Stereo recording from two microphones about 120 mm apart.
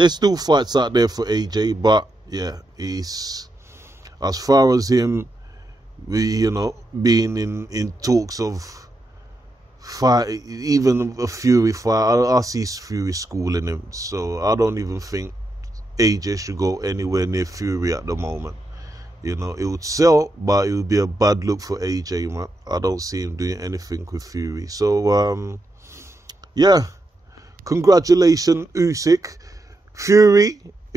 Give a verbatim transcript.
There's still fights out there for A J, but yeah, he's, as far as him, you know, being in, in talks of fight, even a Fury fight, I, I see Fury schooling him. So I don't even think A J should go anywhere near Fury at the moment. You know, it would sell, but it would be a bad look for A J, man. I don't see him doing anything with Fury. So, um, yeah, congratulations, Usyk. Fury,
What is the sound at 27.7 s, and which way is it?
Speech, 30° right (ahead or behind).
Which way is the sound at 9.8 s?
30° right (ahead or behind).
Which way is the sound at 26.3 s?
35° right (ahead or behind).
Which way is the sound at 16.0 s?
30° right (ahead or behind).